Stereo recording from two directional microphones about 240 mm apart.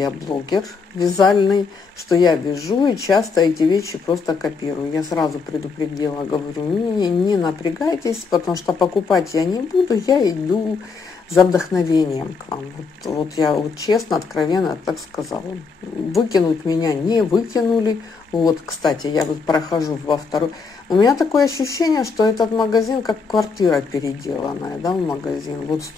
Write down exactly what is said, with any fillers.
Я блогер вязальный, что я вяжу и часто эти вещи просто копирую. Я сразу предупредила, говорю, не, не напрягайтесь, потому что покупать я не буду, я иду за вдохновением к вам. Вот, вот я вот честно, откровенно так сказала. Выкинуть меня не выкинули. Вот, кстати, я вот прохожу во второй. У меня такое ощущение, что этот магазин как квартира переделанная, да, в магазин. Вот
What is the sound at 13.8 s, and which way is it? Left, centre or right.
Speech, centre.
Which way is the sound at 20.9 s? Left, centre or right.
Centre.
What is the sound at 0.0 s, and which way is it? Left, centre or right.
Speech, centre.